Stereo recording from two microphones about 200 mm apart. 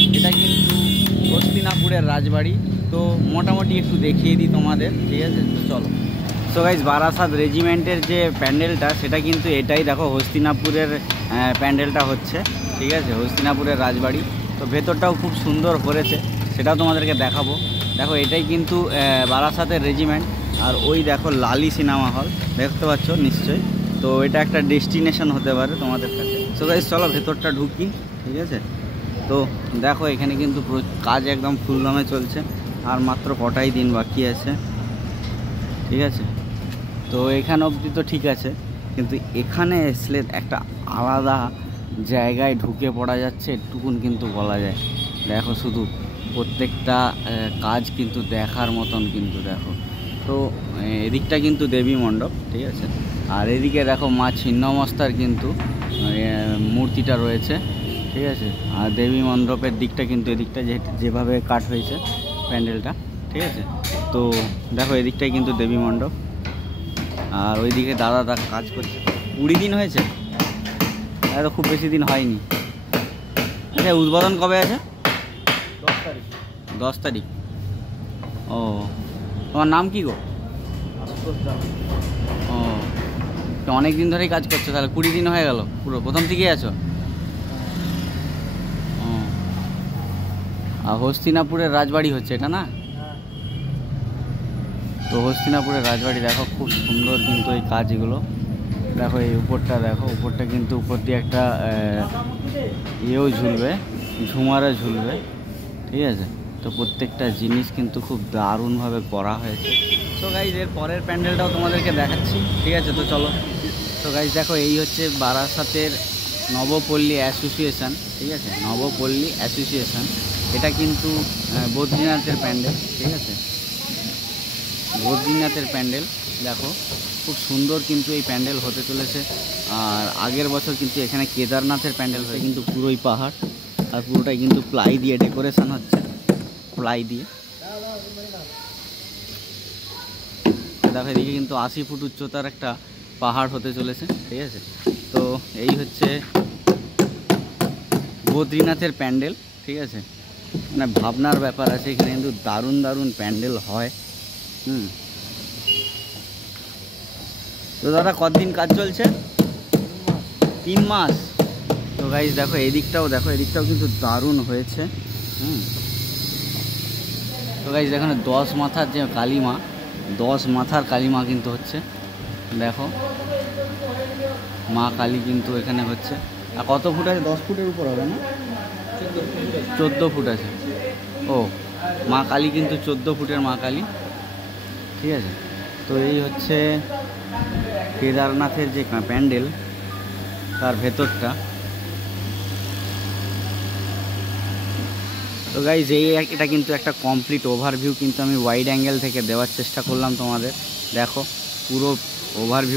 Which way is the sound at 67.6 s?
5° right (ahead or behind).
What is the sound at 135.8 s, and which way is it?
Chop, 10° left (ahead or behind).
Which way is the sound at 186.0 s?
15° right (ahead or behind).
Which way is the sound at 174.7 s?
Centre (ahead or behind).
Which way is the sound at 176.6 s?
Centre (ahead or behind).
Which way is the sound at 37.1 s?
5° right (ahead or behind).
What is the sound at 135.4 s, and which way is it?
Speech, 15° right (ahead or behind).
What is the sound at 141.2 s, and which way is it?
Speech, 5° right (ahead or behind).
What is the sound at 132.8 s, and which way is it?
Speech, 30° right (ahead or behind).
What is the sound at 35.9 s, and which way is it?
Speech, 10° right (ahead or behind).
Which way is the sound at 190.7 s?
5° right (ahead or behind).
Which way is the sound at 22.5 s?
Centre (ahead or behind).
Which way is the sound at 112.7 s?
Centre (ahead or behind).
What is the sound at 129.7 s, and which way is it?
Speech, centre (ahead or behind).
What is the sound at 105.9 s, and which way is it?
Speech, 15° right (ahead or behind).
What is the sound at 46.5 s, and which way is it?
Speech, 5° left (ahead or behind).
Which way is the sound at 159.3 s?
30° left (ahead or behind).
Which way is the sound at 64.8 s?
5° right (ahead or behind).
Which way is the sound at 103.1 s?
5° right (ahead or behind).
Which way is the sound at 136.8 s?
5° right (ahead or behind).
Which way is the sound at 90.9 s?
15° right (ahead or behind).